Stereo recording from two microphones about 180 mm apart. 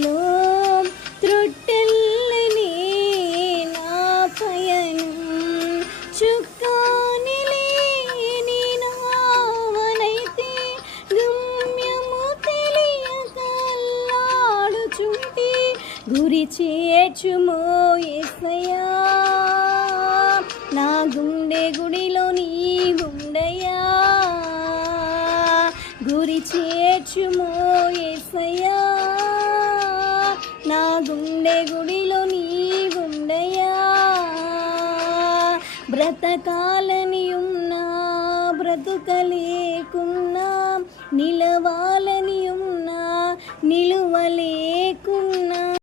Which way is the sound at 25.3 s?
35° left (ahead or behind).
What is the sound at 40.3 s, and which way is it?
Child singing, 30° left (ahead or behind).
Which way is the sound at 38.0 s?
30° left (ahead or behind).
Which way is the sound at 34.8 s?
55° left (ahead or behind).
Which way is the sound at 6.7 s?
35° left (ahead or behind).